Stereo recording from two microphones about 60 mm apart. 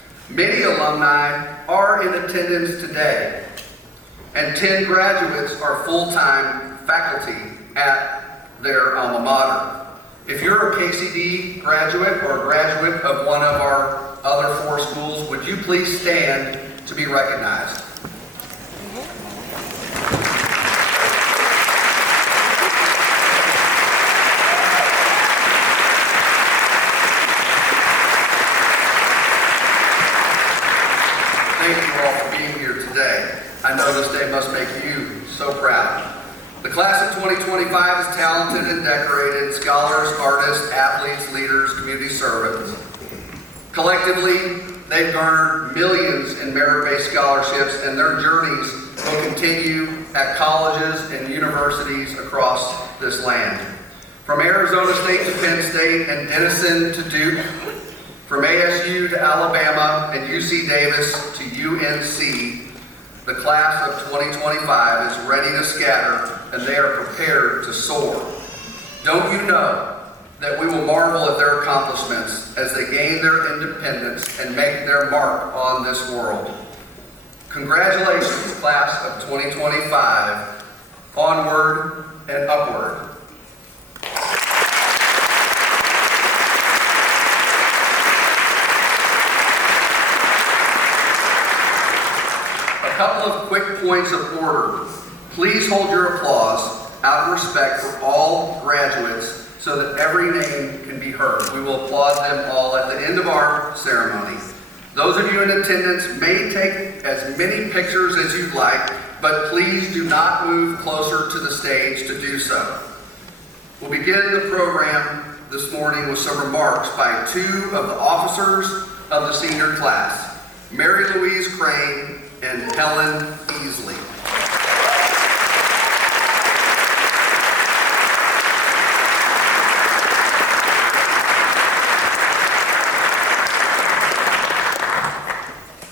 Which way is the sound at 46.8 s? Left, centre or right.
Right.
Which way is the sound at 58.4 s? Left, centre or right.
Right.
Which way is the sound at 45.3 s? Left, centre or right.
Right.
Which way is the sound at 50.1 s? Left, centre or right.
Right.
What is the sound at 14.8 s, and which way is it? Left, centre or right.
A man's voice, right.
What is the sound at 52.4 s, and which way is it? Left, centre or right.
A man's voice, right.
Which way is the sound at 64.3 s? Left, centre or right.
Right.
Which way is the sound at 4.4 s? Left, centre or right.
Right.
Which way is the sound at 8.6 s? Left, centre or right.
Right.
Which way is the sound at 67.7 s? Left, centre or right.
Right.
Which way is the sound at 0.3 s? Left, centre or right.
Right.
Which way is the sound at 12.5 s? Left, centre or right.
Right.